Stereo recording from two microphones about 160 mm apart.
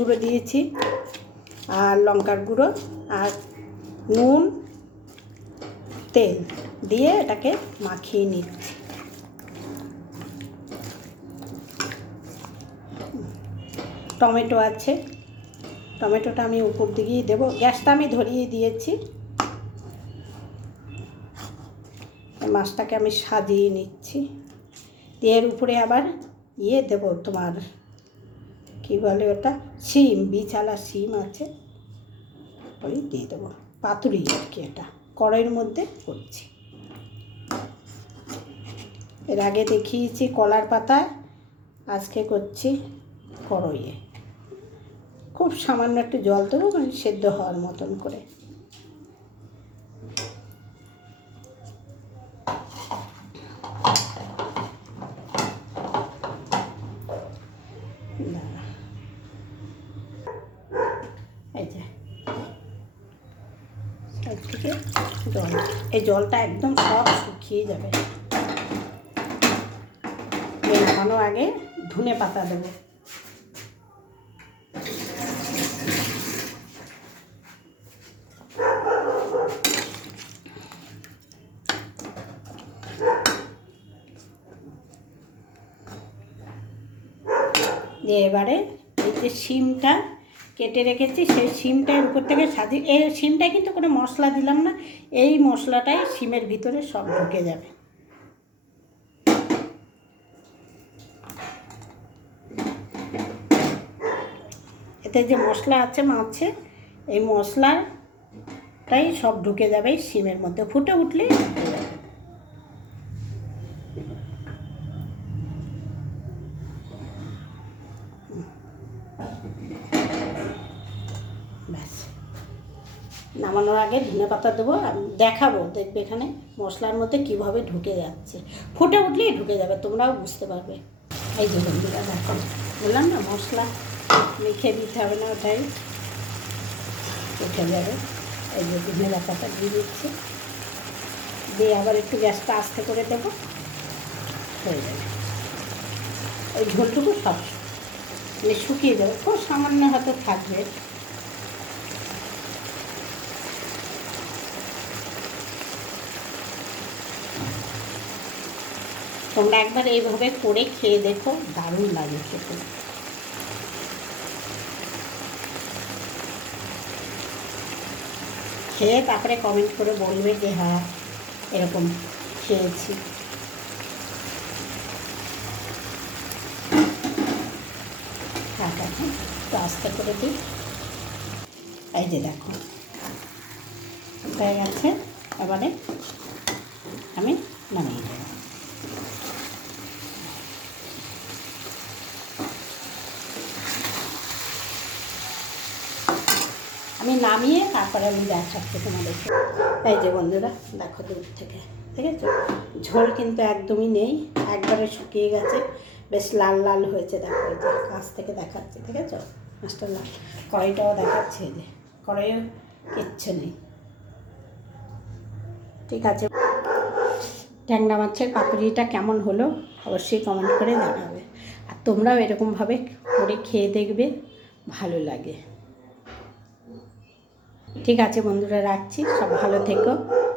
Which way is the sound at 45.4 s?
50° left (ahead or behind).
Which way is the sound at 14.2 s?
50° left (ahead or behind).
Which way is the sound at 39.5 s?
45° left (ahead or behind).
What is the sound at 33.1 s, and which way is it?
A woman's voice, 45° left (ahead or behind).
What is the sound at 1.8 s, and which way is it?
A woman's voice, 45° left (ahead or behind).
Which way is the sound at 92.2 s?
45° left (ahead or behind).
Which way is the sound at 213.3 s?
50° left (ahead or behind).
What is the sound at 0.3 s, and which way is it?
A woman's voice, 40° left (ahead or behind).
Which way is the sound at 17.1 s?
45° left (ahead or behind).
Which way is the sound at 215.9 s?
25° left (ahead or behind).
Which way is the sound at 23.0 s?
45° left (ahead or behind).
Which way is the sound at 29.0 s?
50° left (ahead or behind).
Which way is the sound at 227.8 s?
5° right (ahead or behind).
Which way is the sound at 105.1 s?
45° left (ahead or behind).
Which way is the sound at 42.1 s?
45° left (ahead or behind).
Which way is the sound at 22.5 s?
45° left (ahead or behind).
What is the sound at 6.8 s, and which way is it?
A woman's voice, 45° left (ahead or behind).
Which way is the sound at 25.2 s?
45° left (ahead or behind).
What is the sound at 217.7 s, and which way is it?
A woman's voice, 10° right (ahead or behind).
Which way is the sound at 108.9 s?
50° left (ahead or behind).